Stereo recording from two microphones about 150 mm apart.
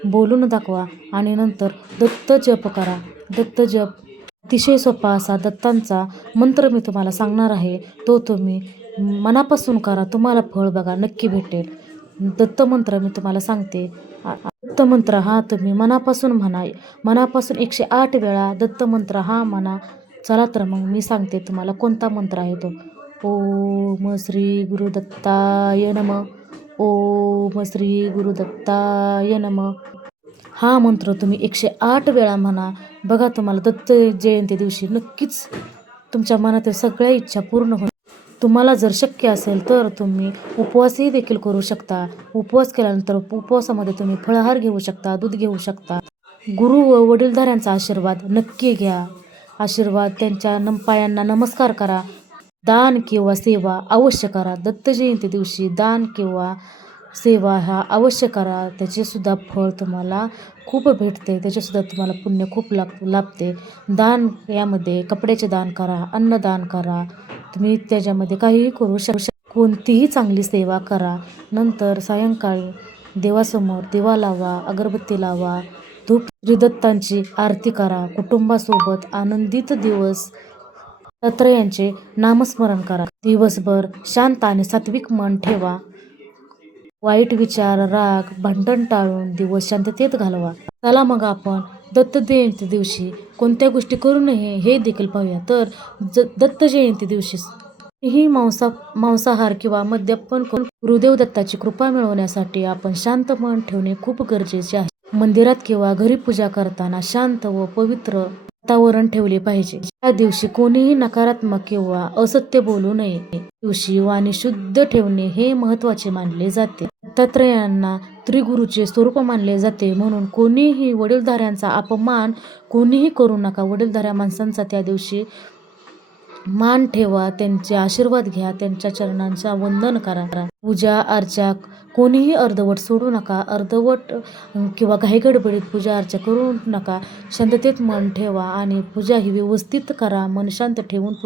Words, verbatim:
बोलून दाखवा आणि नंतर दत्त जप करा. दत्त जप अतिशय सोपा असा दत्तांचा मंत्र मी तुम्हाला सांगणार आहे. तो तुम्ही मनापासून करा, तुम्हाला फळ बघा नक्की भेटेल. दत्त मंत्र मी तुम्हाला सांगते. दत्त मंत्र हा तुम्ही मनापासून म्हणा. मनापासून एकशे आठ वेळा दत्त मंत्र हा म्हणा. चला तर मग मी सांगते तुम्हाला कोणता मंत्र आहे तो. ओम श्री गुरुदत्ताय नमः. ओम श्री गुरुदत्ताय नमः. हा मंत्र तुम्ही एकशे आठ वेळा म्हणा. बघा तुम्हाला दत्त जयंती दिवशी नक्कीच तुमच्या मनातील सगळ्या इच्छा पूर्ण होतील. तुम्हाला जर शक्य असेल तर तुम्ही उपवासही देखील करू शकता. उपवास केल्यानंतर उपवासामध्ये तुम्ही फळाहार घेऊ शकता, दूध घेऊ शकता. गुरु व वडीलधाऱ्यांचा आशीर्वाद नक्की घ्या. आशीर्वाद त्यांच्या नम पायांना नमस्कार करा. दान किंवा सेवा अवश्य करा. दत्त जयंती दिवशी दान किंवा सेवा हा अवश्य करा. त्याचेसुद्धा फळ तुम्हाला खूप भेटते, त्याचेसुद्धा तुम्हाला पुण्य खूप लाग लाभते. दान यामध्ये कपड्याचे दान करा, अन्नदान करा. तुम्ही त्याच्यामध्ये काहीही करू शकता. कोणतीही चांगली सेवा करा. नंतर सायंकाळी देवासमोर दिवा लावा, अगरबत्ती लावा, धूप श्रीदत्तांची आरती करा. कुटुंबासोबत आनंदित दिवस दत्तात्रयांचे नामस्मरण करा. दिवसभर शांत आणि सात्विक मन ठेवा. वाईट विचार, राग, भांडण टाळून दिवस शांततेत घालवा. चला मग आपण दत्त जयंती दिवशी कोणत्या गोष्टी करू नये हे देखील पाहूया. तर ज दत्त जयंती दिवशी ही मांसा मांसाहार किंवा मद्यपान करून गुरुदेव दत्ताची कृपा मिळवण्यासाठी आपण शांत मन ठेवणे खूप गरजेचे आहे. मंदिरात किंवा घरी पूजा करताना शांत व पवित्र वातावरण ठेवले पाहिजे. या दिवशी कोणीही नकारात्मक किंवा असत्य बोलू नये. दिवशी वाणी शुद्ध ठेवणे हे महत्त्वाचे मानले जाते. दत्तात्रयांना त्रिगुरूचे स्वरूप मानले जाते, म्हणून कोणीही वडीलधाऱ्यांचा अपमान कोणीही करू नका. वडीलधाऱ्या माणसांचा त्या दिवशी मान ठेवा, त्यांचे आशीर्वाद घ्या, त्यांच्या चरणांचा वंदन करा. पूजा अर्चा कोणीही अर्धवट सोडू नका. अर्धवट किंवा घाईगडबडीत पूजा अर्चा करू नका. शांततेत मन ठेवा आणि पूजा ही व्यवस्थित करा. मन शांत ठेवून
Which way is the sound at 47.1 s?
25° right (ahead or behind).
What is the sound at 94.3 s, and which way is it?
A woman's voice, 30° right (ahead or behind).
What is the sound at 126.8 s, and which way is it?
A woman's voice, 30° right (ahead or behind).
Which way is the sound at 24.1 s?
25° right (ahead or behind).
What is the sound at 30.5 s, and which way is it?
Speech, 25° right (ahead or behind).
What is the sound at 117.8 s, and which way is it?
A woman's voice, 30° right (ahead or behind).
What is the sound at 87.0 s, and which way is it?
Speech, 25° right (ahead or behind).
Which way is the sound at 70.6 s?
25° right (ahead or behind).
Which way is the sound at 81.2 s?
25° right (ahead or behind).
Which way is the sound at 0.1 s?
20° right (ahead or behind).